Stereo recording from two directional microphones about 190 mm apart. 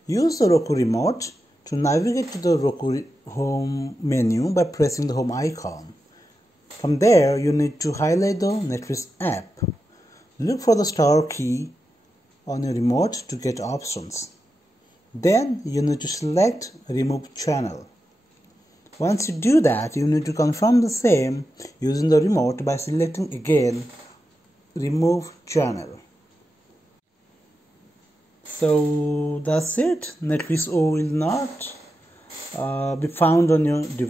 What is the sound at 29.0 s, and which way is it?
Speech, 10° left (ahead or behind).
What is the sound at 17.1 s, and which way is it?
Speech, 15° left (ahead or behind).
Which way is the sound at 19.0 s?
15° left (ahead or behind).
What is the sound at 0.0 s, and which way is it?
Speech, 20° left (ahead or behind).